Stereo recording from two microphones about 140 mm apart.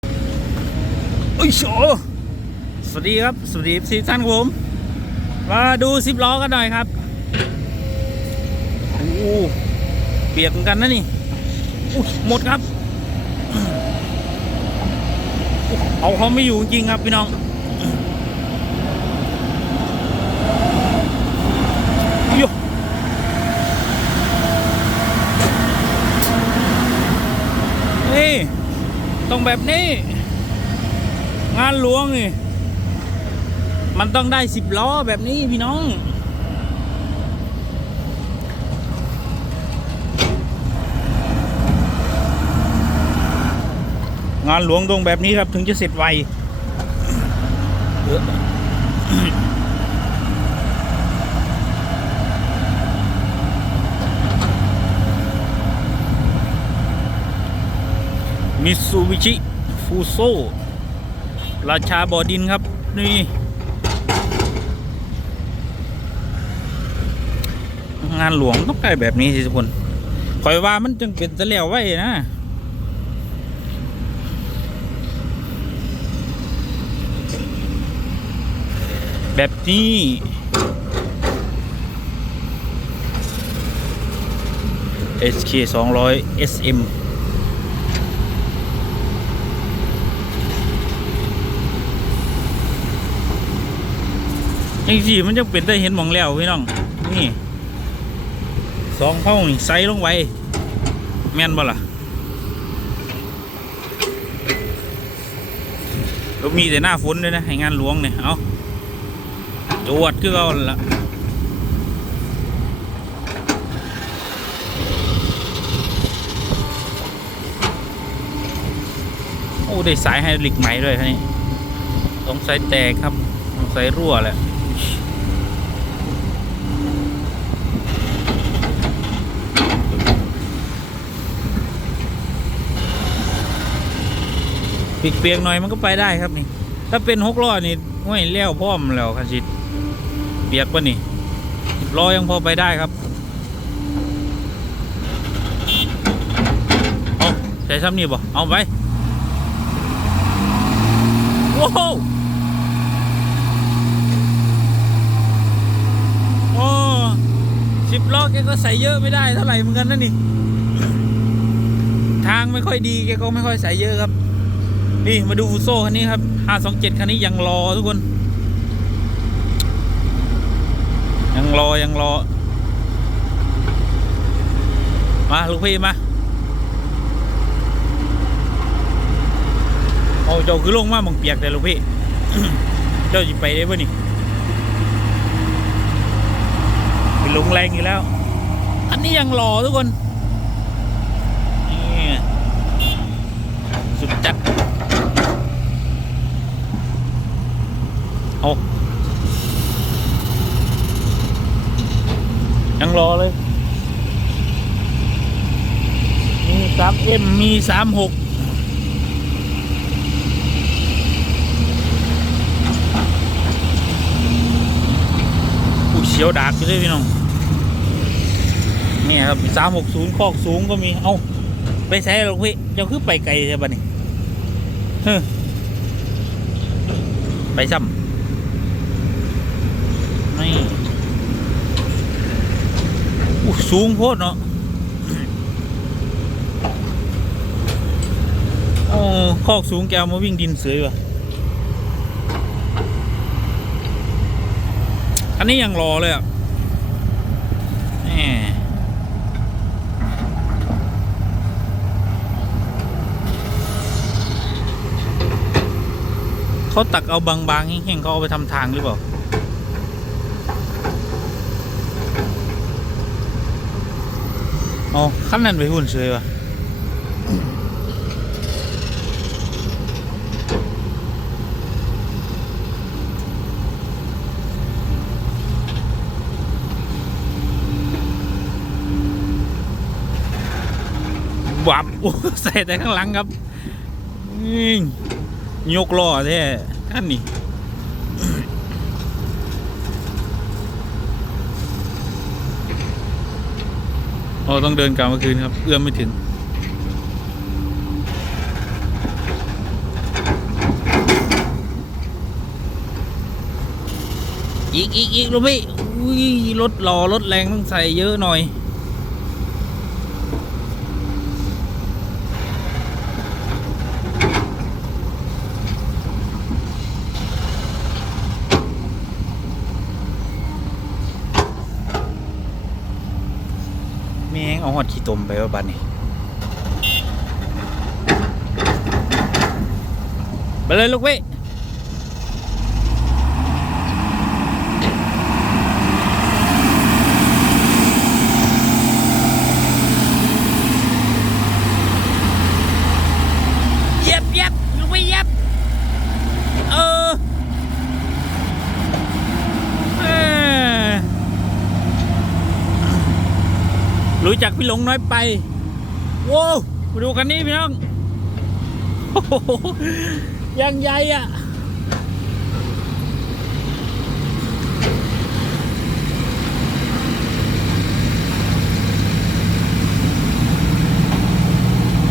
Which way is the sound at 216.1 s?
Centre (ahead or behind).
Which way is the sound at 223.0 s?
30° right (ahead or behind).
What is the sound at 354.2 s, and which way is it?
Speech, 10° right (ahead or behind).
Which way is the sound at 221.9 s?
10° right (ahead or behind).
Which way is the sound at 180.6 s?
10° left (ahead or behind).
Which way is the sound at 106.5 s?
5° left (ahead or behind).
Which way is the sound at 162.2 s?
5° right (ahead or behind).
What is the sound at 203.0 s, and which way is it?
Speech, 30° right (ahead or behind).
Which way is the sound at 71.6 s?
10° right (ahead or behind).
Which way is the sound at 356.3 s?
30° right (ahead or behind).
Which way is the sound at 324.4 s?
Centre (ahead or behind).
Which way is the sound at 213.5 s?
55° right (ahead or behind).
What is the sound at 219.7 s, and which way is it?
Speech, 55° right (ahead or behind).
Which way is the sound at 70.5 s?
Centre (ahead or behind).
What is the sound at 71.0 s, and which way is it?
Speech, 20° left (ahead or behind).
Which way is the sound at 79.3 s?
5° right (ahead or behind).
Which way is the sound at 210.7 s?
75° right (ahead or behind).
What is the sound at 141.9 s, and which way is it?
Speech, 5° right (ahead or behind).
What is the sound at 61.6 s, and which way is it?
Speech, 10° right (ahead or behind).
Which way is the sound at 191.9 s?
Centre (ahead or behind).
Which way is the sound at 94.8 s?
10° right (ahead or behind).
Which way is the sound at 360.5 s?
35° right (ahead or behind).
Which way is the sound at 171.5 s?
10° right (ahead or behind).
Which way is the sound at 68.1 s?
10° right (ahead or behind).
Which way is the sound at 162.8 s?
20° right (ahead or behind).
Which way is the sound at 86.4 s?
20° left (ahead or behind).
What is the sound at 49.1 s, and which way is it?
Speech, 10° right (ahead or behind).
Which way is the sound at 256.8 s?
10° left (ahead or behind).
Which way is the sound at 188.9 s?
10° left (ahead or behind).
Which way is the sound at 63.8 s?
15° right (ahead or behind).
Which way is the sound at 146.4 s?
10° right (ahead or behind).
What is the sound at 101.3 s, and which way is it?
Speech, 5° right (ahead or behind).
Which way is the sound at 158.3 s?
35° right (ahead or behind).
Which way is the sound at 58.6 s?
15° right (ahead or behind).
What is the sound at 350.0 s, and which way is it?
Vehicle, 10° right (ahead or behind).